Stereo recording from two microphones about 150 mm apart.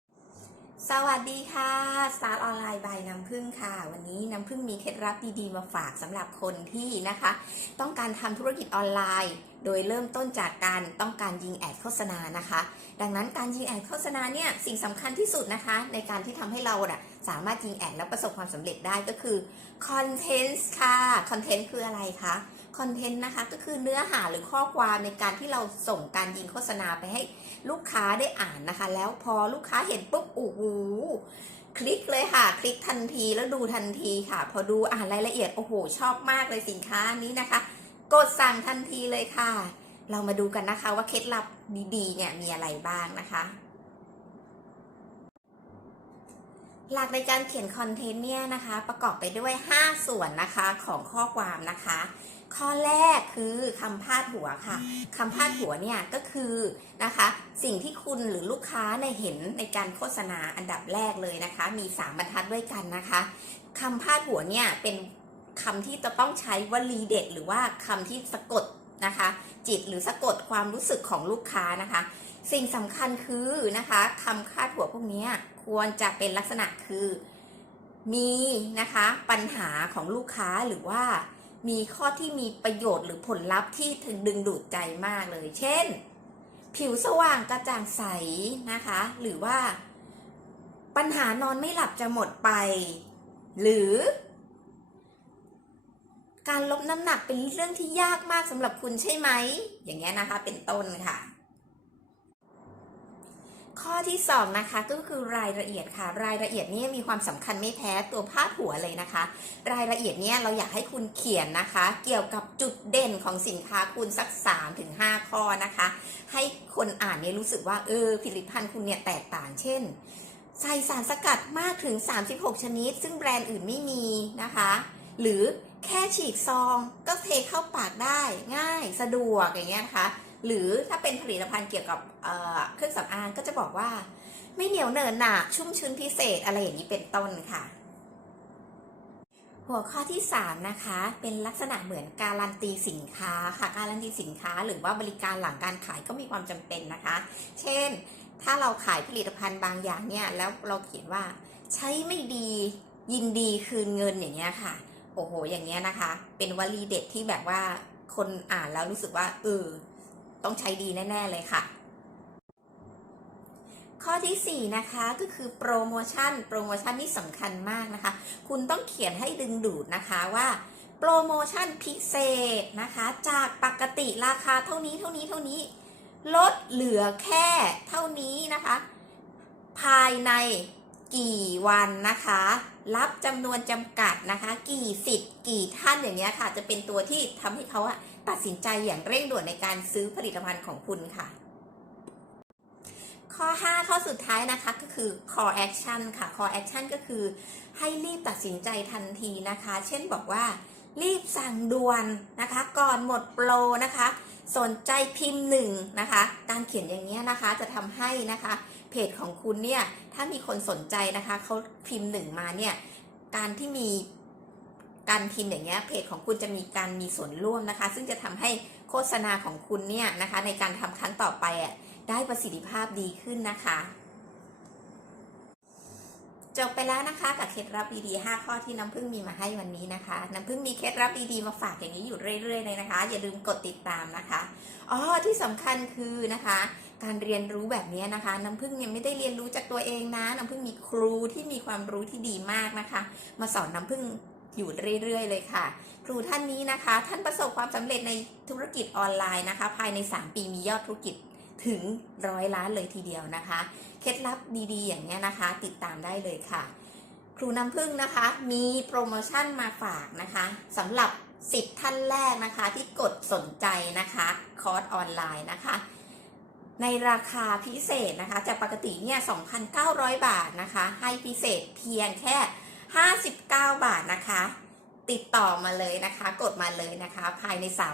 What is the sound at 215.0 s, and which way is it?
A woman's voice, 15° left (ahead or behind).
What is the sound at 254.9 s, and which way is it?
A woman's voice, 15° left (ahead or behind).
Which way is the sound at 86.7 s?
15° left (ahead or behind).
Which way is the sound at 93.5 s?
15° left (ahead or behind).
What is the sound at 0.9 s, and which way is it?
A woman's voice, 15° left (ahead or behind).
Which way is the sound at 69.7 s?
15° left (ahead or behind).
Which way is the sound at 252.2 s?
15° left (ahead or behind).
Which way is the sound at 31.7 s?
15° left (ahead or behind).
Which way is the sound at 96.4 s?
15° left (ahead or behind).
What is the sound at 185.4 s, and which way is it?
A woman's voice, 15° left (ahead or behind).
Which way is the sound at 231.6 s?
15° left (ahead or behind).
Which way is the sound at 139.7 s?
15° left (ahead or behind).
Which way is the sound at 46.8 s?
15° left (ahead or behind).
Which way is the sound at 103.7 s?
15° left (ahead or behind).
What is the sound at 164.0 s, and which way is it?
A woman's voice, 15° left (ahead or behind).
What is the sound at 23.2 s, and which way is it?
Speech, 15° left (ahead or behind).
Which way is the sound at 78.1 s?
15° left (ahead or behind).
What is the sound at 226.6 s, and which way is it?
A woman's voice, 15° left (ahead or behind).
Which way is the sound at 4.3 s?
15° left (ahead or behind).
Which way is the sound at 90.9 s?
15° left (ahead or behind).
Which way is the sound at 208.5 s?
15° left (ahead or behind).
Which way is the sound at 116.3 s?
15° left (ahead or behind).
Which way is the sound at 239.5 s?
15° left (ahead or behind).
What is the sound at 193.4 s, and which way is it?
A woman's voice, 15° left (ahead or behind).